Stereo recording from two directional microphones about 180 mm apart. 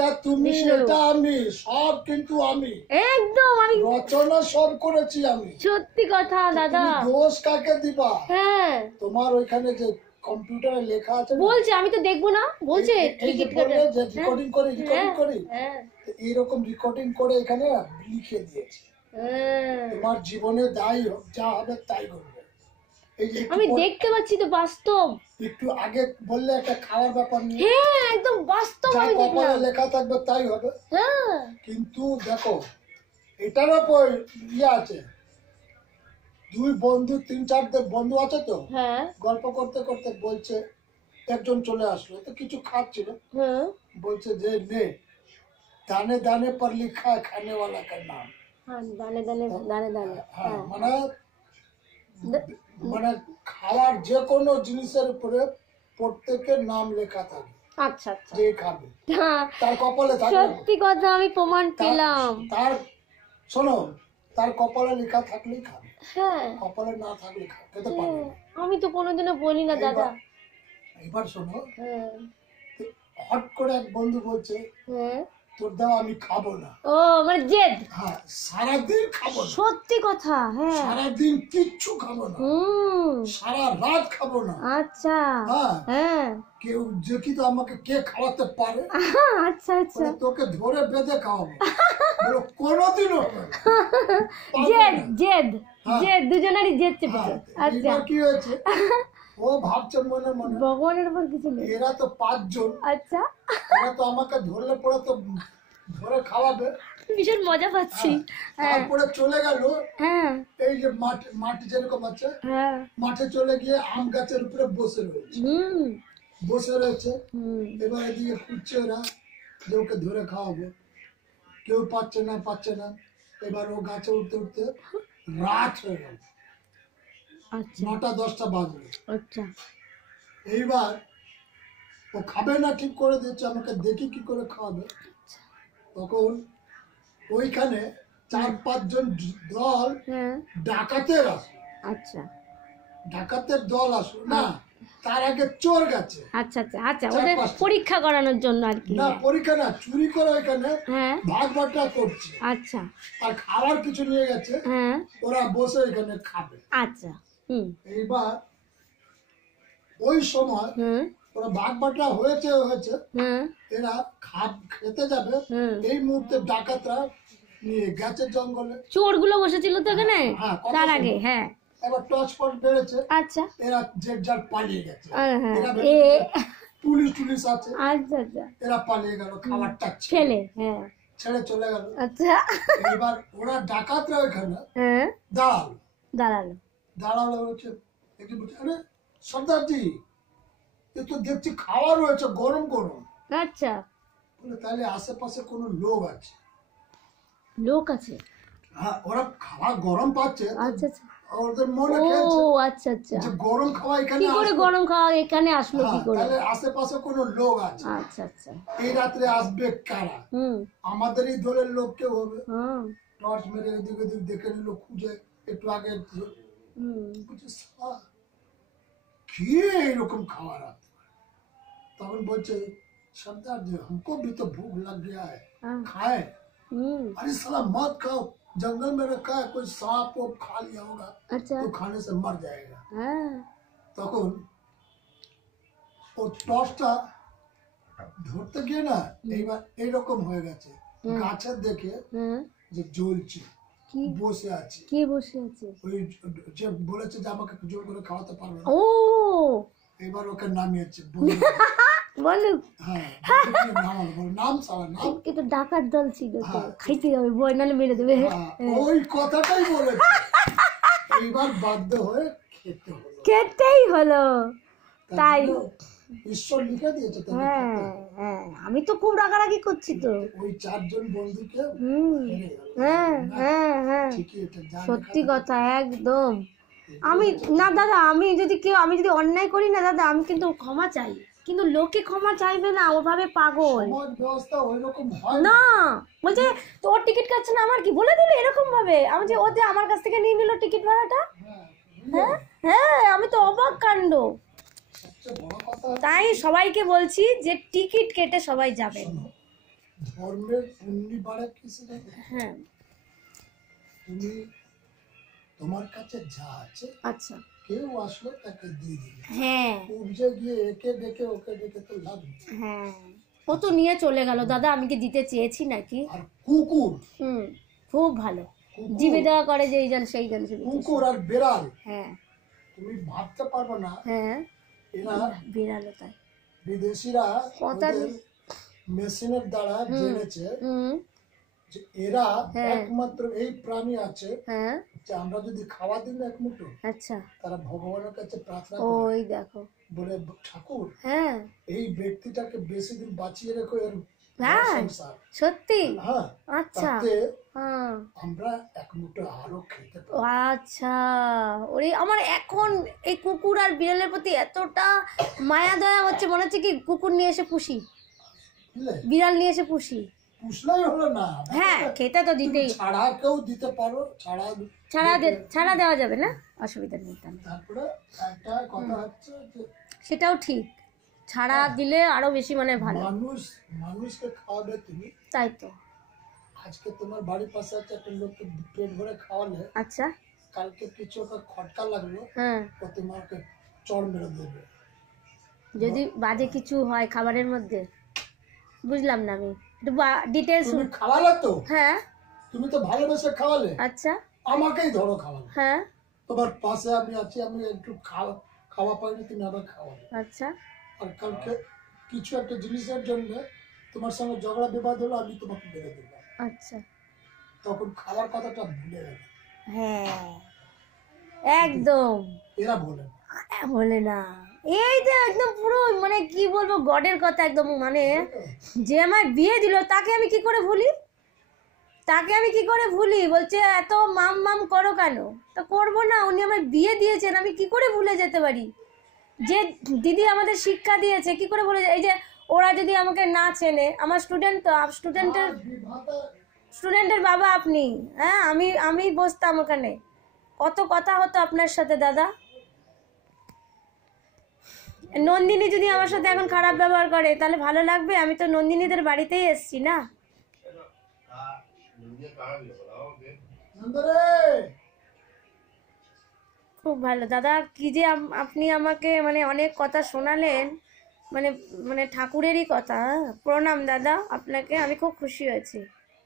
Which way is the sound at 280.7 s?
20° right (ahead or behind).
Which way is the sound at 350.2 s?
30° right (ahead or behind).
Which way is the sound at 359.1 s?
35° right (ahead or behind).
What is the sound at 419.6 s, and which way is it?
A woman's voice, 25° right (ahead or behind).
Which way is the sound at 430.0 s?
25° right (ahead or behind).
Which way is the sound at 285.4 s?
20° right (ahead or behind).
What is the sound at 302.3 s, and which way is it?
Speech, 30° right (ahead or behind).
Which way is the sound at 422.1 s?
25° right (ahead or behind).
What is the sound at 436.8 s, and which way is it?
A woman's voice, 25° right (ahead or behind).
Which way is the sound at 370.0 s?
25° right (ahead or behind).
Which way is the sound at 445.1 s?
20° right (ahead or behind).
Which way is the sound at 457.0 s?
20° right (ahead or behind).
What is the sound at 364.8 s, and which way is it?
A woman's voice, 25° right (ahead or behind).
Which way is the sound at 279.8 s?
10° right (ahead or behind).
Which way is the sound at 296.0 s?
20° right (ahead or behind).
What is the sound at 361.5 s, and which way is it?
A woman's voice, 30° right (ahead or behind).